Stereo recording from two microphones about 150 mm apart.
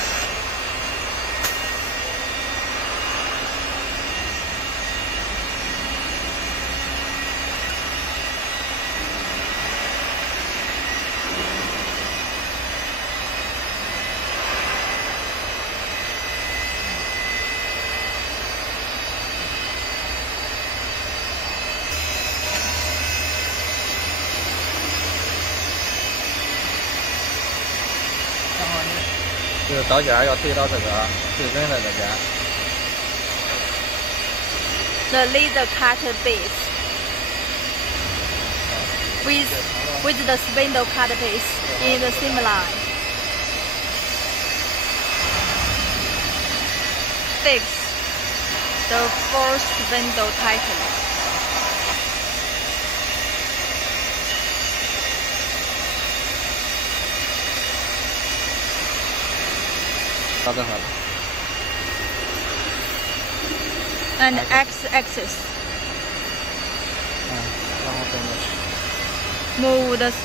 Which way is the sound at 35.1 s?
15° right (ahead or behind).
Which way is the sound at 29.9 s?
25° right (ahead or behind).